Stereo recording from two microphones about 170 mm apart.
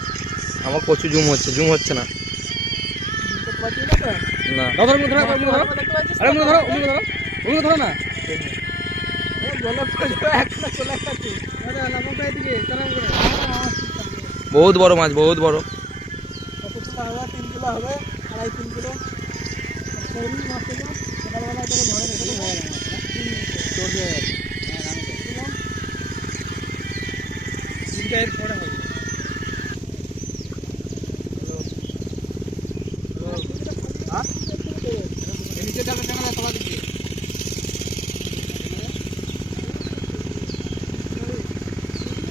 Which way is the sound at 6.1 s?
15° right (ahead or behind).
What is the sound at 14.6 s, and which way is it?
Speech, 5° left (ahead or behind).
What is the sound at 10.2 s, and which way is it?
Speech, 15° right (ahead or behind).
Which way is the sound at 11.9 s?
25° left (ahead or behind).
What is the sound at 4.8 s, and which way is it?
Speech, 35° right (ahead or behind).